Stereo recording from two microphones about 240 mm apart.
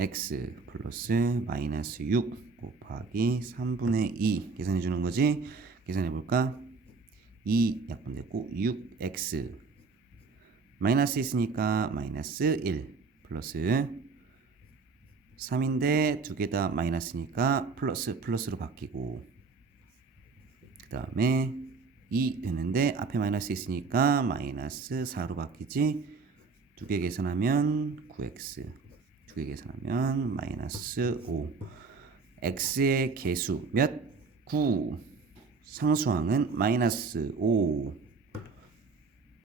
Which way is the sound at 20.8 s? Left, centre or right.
Right.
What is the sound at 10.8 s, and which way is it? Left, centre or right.
Speech, right.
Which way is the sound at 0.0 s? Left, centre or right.
Right.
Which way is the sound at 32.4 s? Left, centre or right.
Right.